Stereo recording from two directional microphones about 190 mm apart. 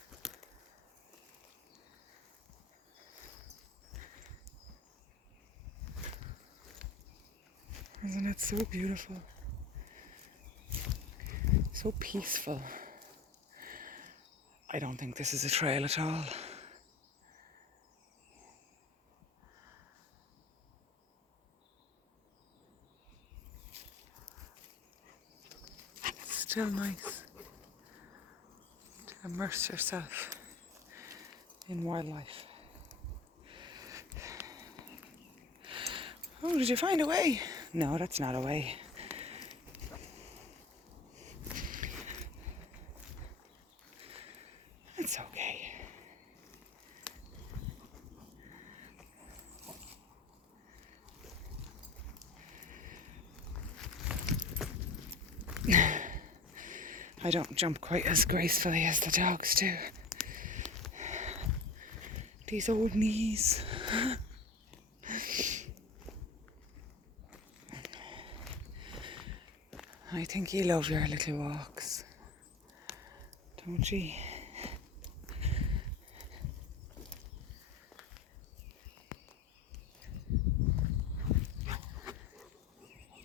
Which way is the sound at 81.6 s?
30° right (ahead or behind).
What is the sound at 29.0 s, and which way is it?
Speech, 15° right (ahead or behind).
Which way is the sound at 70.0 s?
20° right (ahead or behind).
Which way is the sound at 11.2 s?
45° right (ahead or behind).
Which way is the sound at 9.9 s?
40° right (ahead or behind).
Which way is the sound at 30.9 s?
15° right (ahead or behind).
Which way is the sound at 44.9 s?
40° right (ahead or behind).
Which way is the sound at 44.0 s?
30° right (ahead or behind).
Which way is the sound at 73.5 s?
35° right (ahead or behind).